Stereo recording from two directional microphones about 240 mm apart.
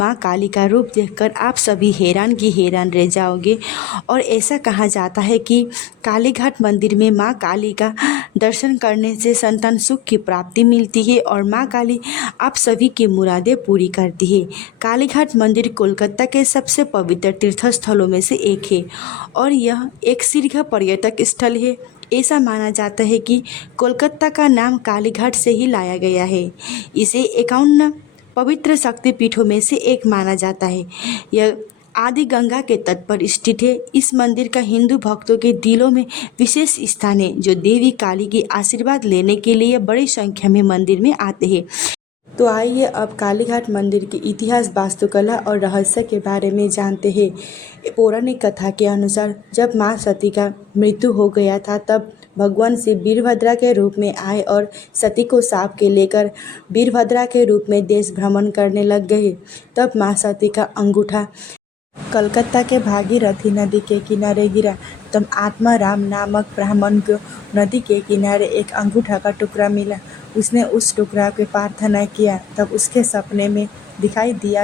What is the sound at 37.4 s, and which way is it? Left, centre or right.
A woman's voice, left.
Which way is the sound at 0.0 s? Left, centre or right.
Left.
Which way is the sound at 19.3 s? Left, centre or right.
Left.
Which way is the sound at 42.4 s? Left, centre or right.
Centre.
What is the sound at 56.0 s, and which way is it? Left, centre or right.
A woman's voice, centre.